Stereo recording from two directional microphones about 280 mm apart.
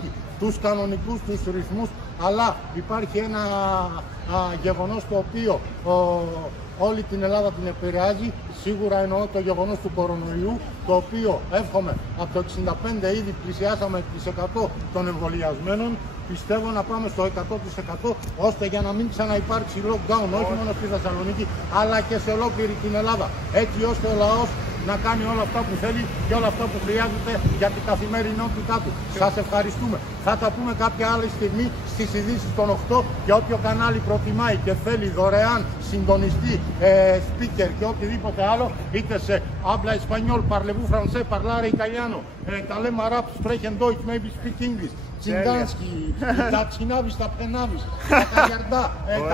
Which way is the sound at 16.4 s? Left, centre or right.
Centre.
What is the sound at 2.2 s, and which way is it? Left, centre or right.
Speech, centre.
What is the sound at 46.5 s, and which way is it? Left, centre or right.
A man's voice, left.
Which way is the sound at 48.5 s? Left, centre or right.
Centre.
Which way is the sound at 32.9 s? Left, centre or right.
Centre.